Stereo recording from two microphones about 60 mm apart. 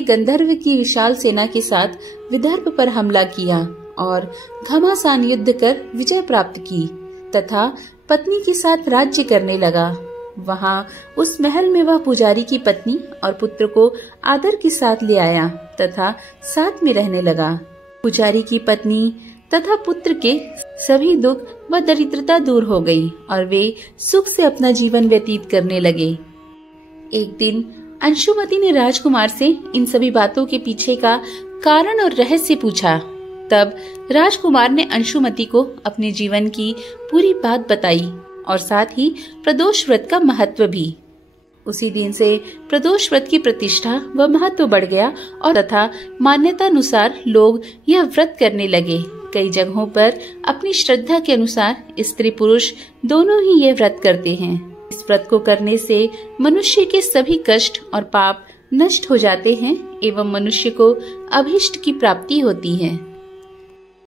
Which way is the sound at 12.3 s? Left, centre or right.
Right.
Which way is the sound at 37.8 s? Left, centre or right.
Centre.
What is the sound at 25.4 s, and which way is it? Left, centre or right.
A woman's voice, centre.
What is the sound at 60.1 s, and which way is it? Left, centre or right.
Speech, right.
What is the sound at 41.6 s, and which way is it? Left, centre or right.
A woman's voice, right.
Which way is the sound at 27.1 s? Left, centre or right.
Right.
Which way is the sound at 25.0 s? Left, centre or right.
Right.